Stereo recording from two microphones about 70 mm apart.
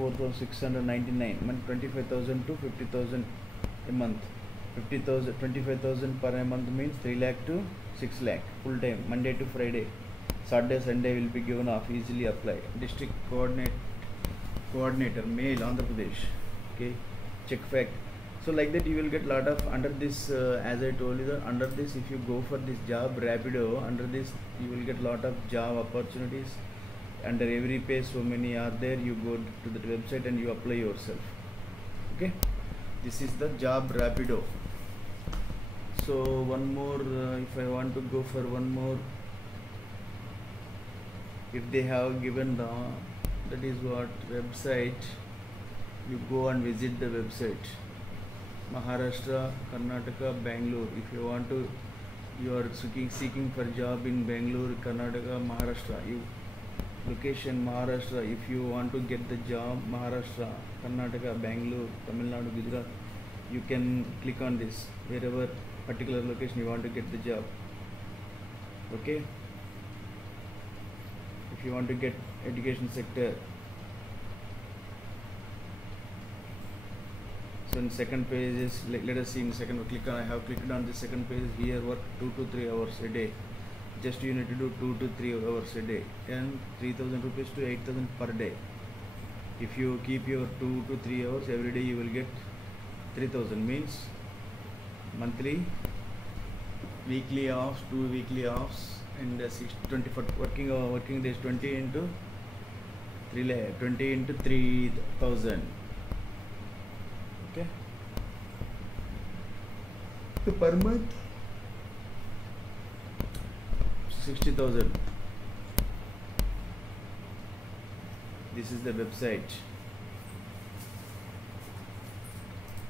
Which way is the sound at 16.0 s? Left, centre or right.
Centre.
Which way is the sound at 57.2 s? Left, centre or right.
Centre.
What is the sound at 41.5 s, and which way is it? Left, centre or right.
Speech, centre.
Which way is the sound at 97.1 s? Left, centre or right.
Centre.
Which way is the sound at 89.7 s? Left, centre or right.
Centre.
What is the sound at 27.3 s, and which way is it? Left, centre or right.
Speech, centre.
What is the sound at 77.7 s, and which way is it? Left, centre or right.
Speech, centre.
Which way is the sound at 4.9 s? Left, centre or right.
Centre.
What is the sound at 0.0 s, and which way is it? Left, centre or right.
Speech, centre.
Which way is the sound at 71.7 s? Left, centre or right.
Centre.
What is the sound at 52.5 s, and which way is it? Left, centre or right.
Speech, centre.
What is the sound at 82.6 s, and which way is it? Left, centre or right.
Speech, centre.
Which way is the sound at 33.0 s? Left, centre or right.
Centre.